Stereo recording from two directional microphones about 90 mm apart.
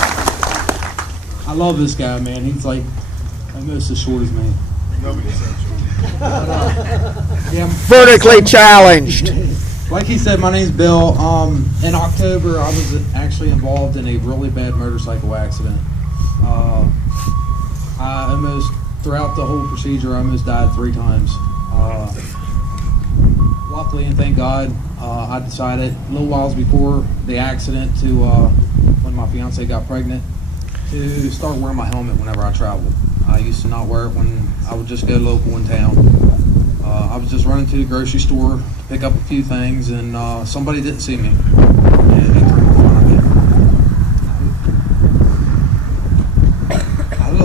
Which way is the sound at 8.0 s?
15° left (ahead or behind).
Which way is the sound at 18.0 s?
50° left (ahead or behind).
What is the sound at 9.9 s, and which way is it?
Speech, 45° left (ahead or behind).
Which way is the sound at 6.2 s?
30° left (ahead or behind).